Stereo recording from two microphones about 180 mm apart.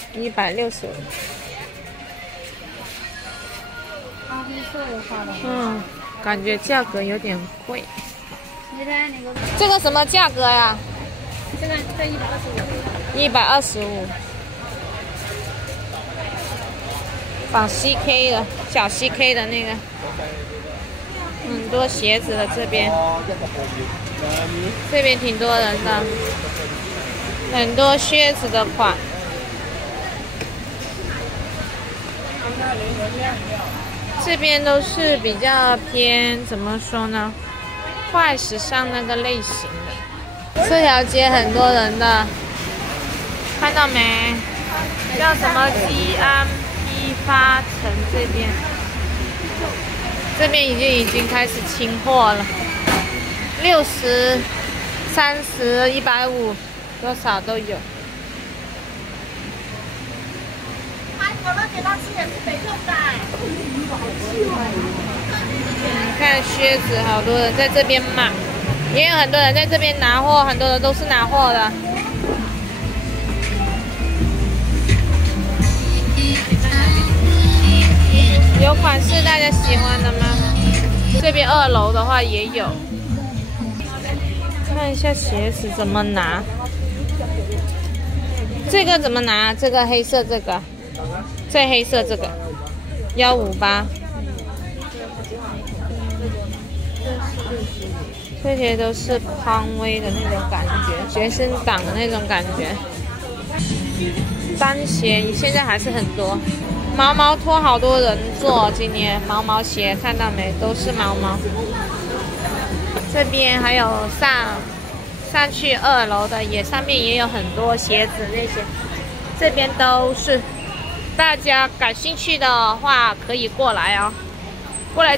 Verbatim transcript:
一百六十五。咖啡色的话的话，嗯，感觉价格有点贵。这个什么价格呀？这个这一百二十五。一百二十五。仿 C K 的小 C K 的那个，很多鞋子的这边，这边挺多人的，很多靴子的款。这边都是比较偏怎么说呢？快时尚那个类型的。这条街很多人的，看到没？叫什么基安批发城这边，这边已经已经开始清货了，六十、三十、一百五，多少都有。你看靴子，好多人在这边买，也有很多人在这边拿货，很多人都是拿货的。有款式大家喜欢的吗？这边二楼的话也有。看一下鞋子怎么拿。这个怎么拿？这个黑色这个，这黑色这个，幺五八。这些都是匡威的那种感觉，学生党的那种感觉。单鞋现在还是很多。毛毛拖好多人做，今年毛毛鞋看到没？都是毛毛。这边还有上上去二楼的，也上面也有很多鞋子那些，这边都是。大家感兴趣的话可以过来哦，过来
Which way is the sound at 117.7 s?
10° left (ahead or behind).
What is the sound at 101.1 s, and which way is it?
A woman's voice, 15° left (ahead or behind).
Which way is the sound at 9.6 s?
25° left (ahead or behind).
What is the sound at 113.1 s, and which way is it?
A woman's voice, 10° left (ahead or behind).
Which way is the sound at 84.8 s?
5° left (ahead or behind).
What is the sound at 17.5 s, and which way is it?
A woman's voice, 15° right (ahead or behind).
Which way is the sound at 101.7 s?
Centre (ahead or behind).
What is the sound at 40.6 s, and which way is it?
Speech, 5° right (ahead or behind).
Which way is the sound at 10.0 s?
10° left (ahead or behind).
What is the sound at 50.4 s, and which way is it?
Speech, centre (ahead or behind).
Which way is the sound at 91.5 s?
5° left (ahead or behind).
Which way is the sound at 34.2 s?
Centre (ahead or behind).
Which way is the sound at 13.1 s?
10° left (ahead or behind).